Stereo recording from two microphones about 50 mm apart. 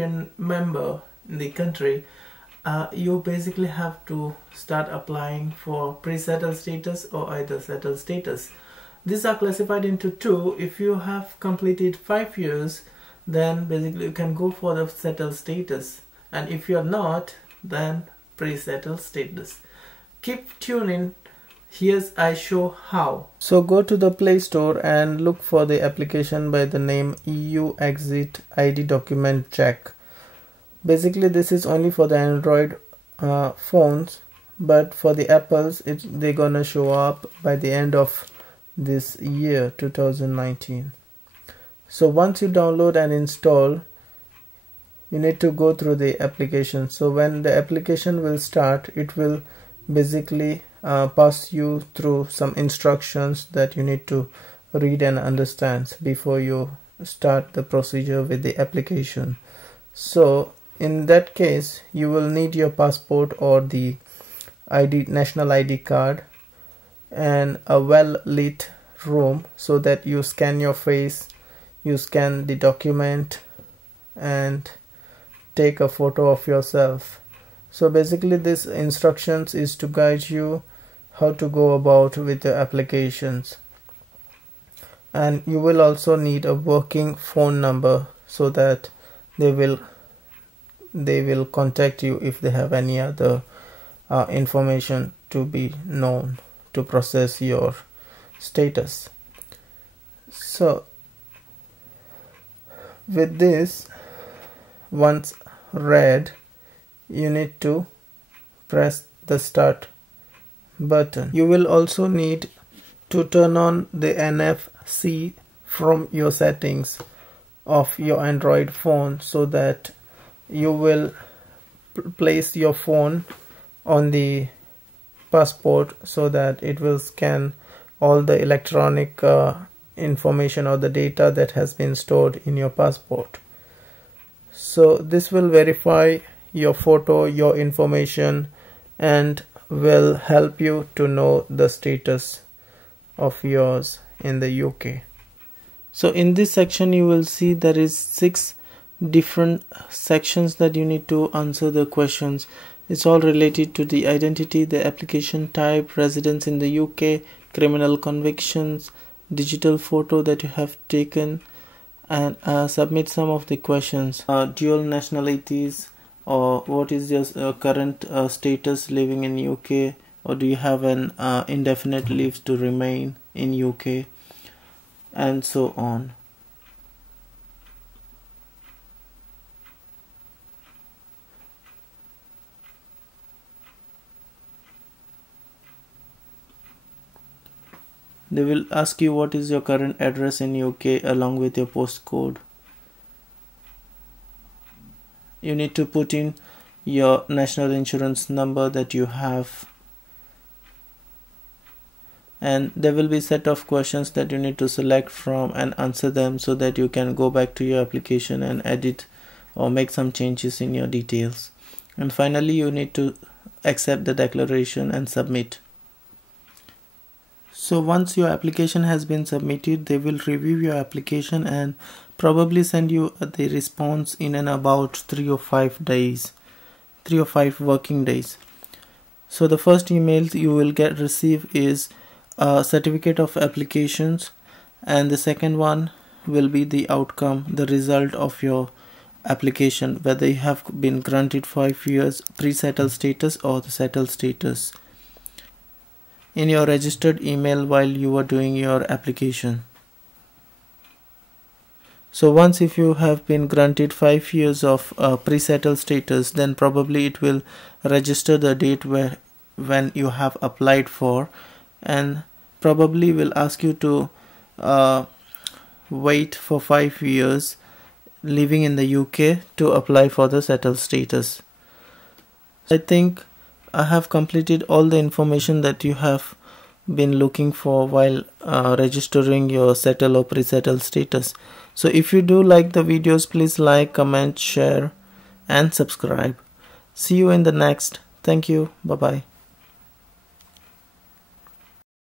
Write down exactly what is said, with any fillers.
member in the country, uh, you basically have to start applying for pre-settled status or either settled status. These are classified into two. If you have completed five years, then basically you can go for the settled status, and if you're not, then pre-settled status. Keep tuning. Here's I show how. So go to the Play Store and look for the application by the name E U Exit I D Document Check. Basically this is only for the Android uh, phones, but for the Apples it's they're gonna show up by the end of this year two thousand nineteen. So once you download and install, you need to go through the application. So when the application will start, it will basically uh, pass you through some instructions that you need to read and understand before you start the procedure with the application. So in that case, you will need your passport or the I D, national I D card, and a well lit room so that you scan your face, you scan the document and take a photo of yourself. So basically this instructions is to guide you how to go about with the applications, and you will also need a working phone number so that they will they will contact you if they have any other uh, information to be known to process your status. So with this, once read, you need to press the start button. You will also need to turn on the N F C from your settings of your Android phone so that you will place your phone on the passport so that it will scan all the electronic uh, information or the data that has been stored in your passport. So this will verify your photo, your information, and will help you to know the status of yours in the U K. So in this section you will see there is six different sections that you need to answer the questions. It's all related to the identity, the application type, residence in the U K, criminal convictions, digital photo that you have taken, and uh, submit some of the questions. Uh, dual nationalities, or what is your uh, current uh, status living in U K, or do you have an uh, indefinite leave to remain in U K, and so on. They will ask you what is your current address in U K along with your postcode. You need to put in your national insurance number that you have, and there will be a set of questions that you need to select from and answer them so that you can go back to your application and edit or make some changes in your details. And finally you need to accept the declaration and submit. So once your application has been submitted, they will review your application and probably send you the response in and about three or five days, three or five working days. So the first email you will get receive is a certificate of applications, and the second one will be the outcome, the result of your application, whether you have been granted five years pre-settled status or the settled status, in your registered email while you are doing your application. So once if you have been granted five years of uh, pre-settled status, then probably it will register the date where when you have applied for, and probably will ask you to uh, wait for five years living in the U K to apply for the settled status. I think I have completed all the information that you have been looking for while uh, registering your settled or pre-settled status. So if you do like the videos, please like, comment, share and subscribe. See you in the next. Thank you. Bye bye.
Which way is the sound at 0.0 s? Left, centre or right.
Centre.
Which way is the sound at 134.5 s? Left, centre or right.
Right.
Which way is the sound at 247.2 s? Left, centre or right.
Centre.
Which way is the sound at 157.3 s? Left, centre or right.
Right.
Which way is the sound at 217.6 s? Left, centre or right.
Centre.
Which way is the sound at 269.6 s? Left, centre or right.
Centre.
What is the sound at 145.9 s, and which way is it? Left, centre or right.
Speech, right.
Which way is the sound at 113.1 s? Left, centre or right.
Centre.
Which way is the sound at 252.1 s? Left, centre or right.
Centre.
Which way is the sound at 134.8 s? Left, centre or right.
Right.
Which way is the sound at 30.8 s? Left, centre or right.
Right.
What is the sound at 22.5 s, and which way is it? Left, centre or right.
Speech, centre.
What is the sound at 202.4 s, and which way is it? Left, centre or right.
Speech, centre.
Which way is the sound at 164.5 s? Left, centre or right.
Left.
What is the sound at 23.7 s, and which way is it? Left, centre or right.
Speech, right.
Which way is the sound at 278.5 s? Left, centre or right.
Left.